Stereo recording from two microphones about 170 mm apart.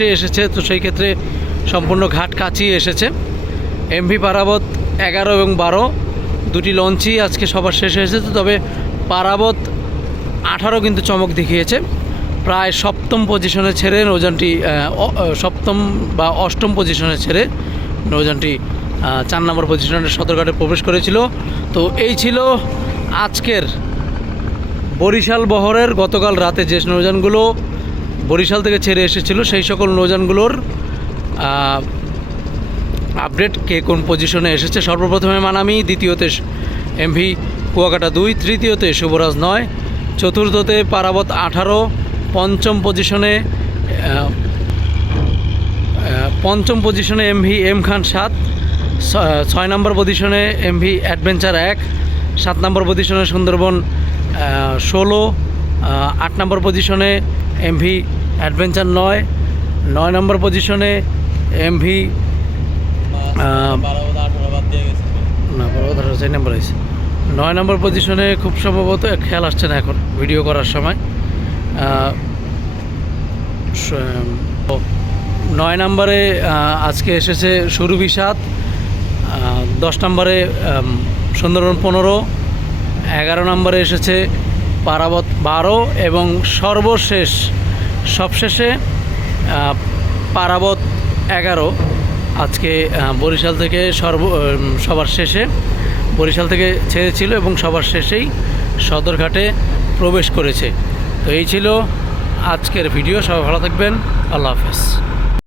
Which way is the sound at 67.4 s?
10° right (ahead or behind).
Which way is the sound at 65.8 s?
25° right (ahead or behind).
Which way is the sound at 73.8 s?
15° right (ahead or behind).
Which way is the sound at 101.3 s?
10° right (ahead or behind).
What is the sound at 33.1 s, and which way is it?
Speech, centre (ahead or behind).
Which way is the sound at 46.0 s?
5° right (ahead or behind).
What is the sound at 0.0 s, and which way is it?
Speech, 5° right (ahead or behind).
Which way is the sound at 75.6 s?
10° right (ahead or behind).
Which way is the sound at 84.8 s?
15° right (ahead or behind).